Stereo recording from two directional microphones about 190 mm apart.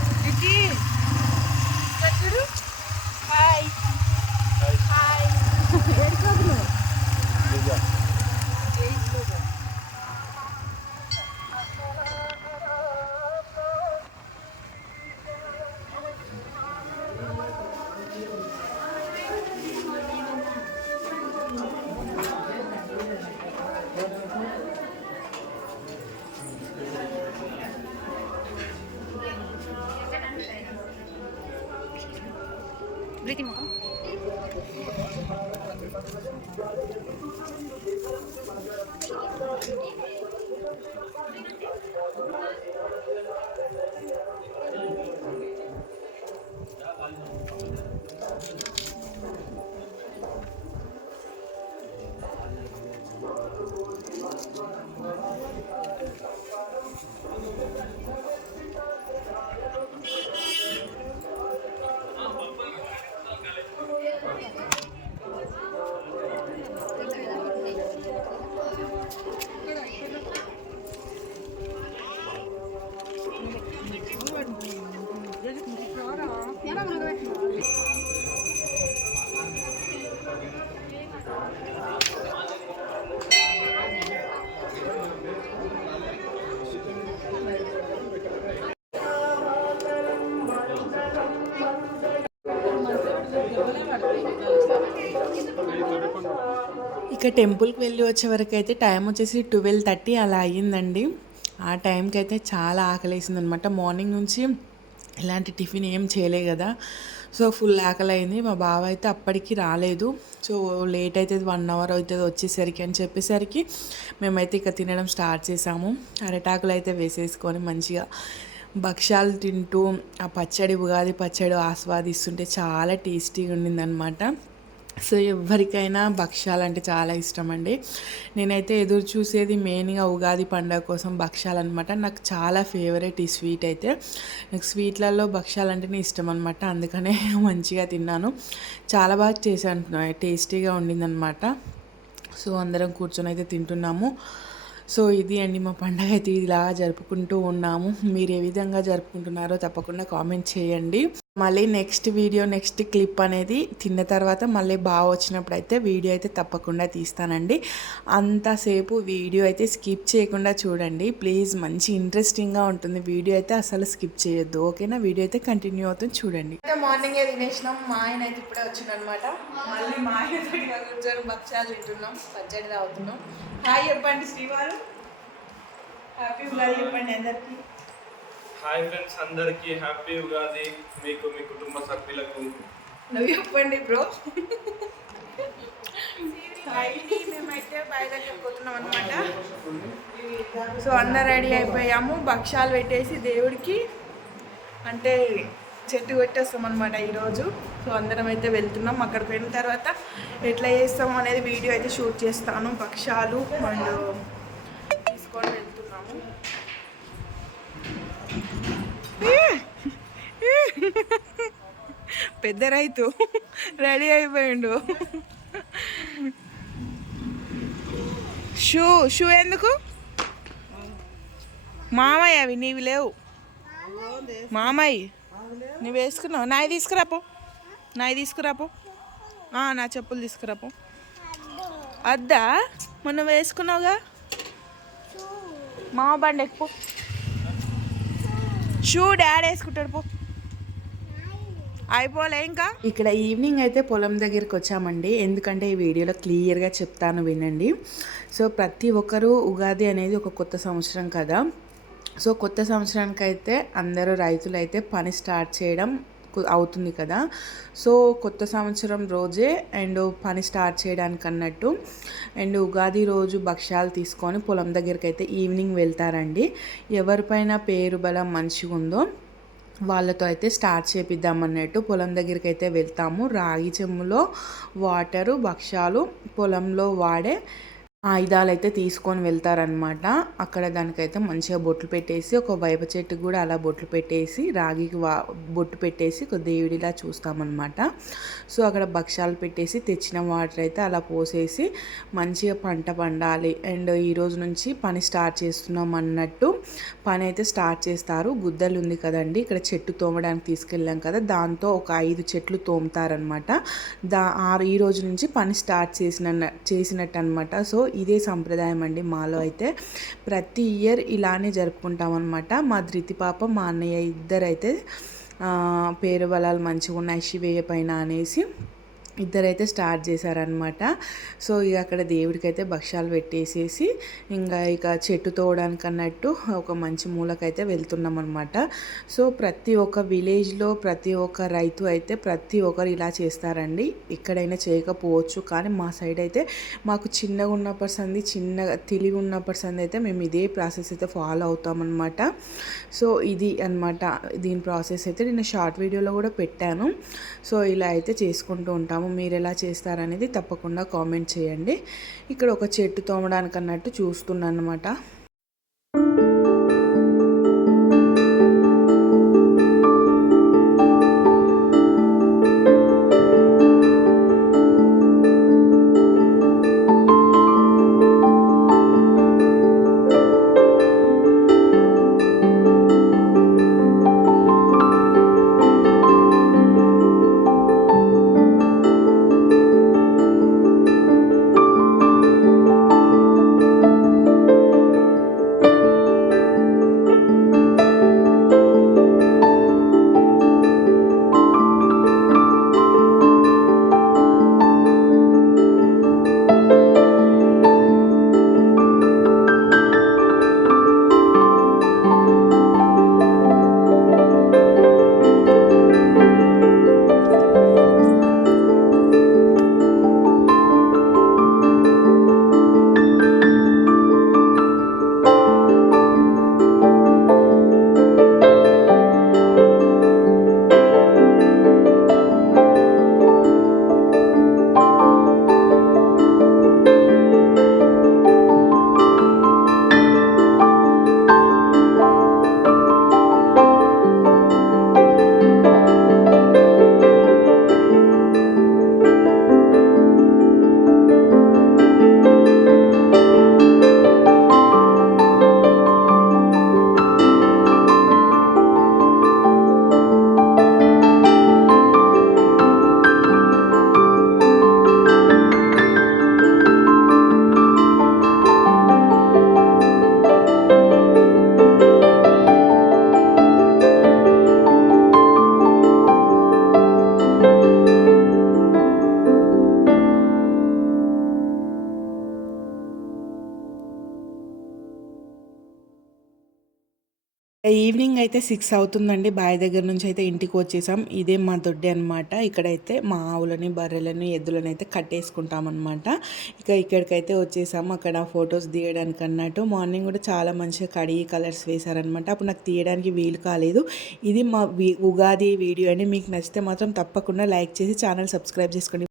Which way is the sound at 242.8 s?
30° right (ahead or behind).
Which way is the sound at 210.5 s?
10° right (ahead or behind).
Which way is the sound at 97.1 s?
35° right (ahead or behind).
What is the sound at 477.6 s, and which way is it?
Speech, 45° right (ahead or behind).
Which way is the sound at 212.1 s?
10° right (ahead or behind).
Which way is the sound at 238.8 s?
Centre (ahead or behind).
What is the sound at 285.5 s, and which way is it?
A woman's voice, 25° right (ahead or behind).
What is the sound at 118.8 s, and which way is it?
A woman's voice, 35° right (ahead or behind).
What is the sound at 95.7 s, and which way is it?
Chatter, 30° right (ahead or behind).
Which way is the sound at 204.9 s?
55° right (ahead or behind).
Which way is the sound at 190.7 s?
Centre (ahead or behind).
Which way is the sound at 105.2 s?
35° right (ahead or behind).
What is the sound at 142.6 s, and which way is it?
A woman's voice, 25° right (ahead or behind).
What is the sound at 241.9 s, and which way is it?
Speech, 5° left (ahead or behind).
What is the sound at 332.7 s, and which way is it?
Speech, 20° right (ahead or behind).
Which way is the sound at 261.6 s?
25° right (ahead or behind).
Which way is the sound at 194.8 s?
Centre (ahead or behind).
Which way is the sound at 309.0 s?
20° right (ahead or behind).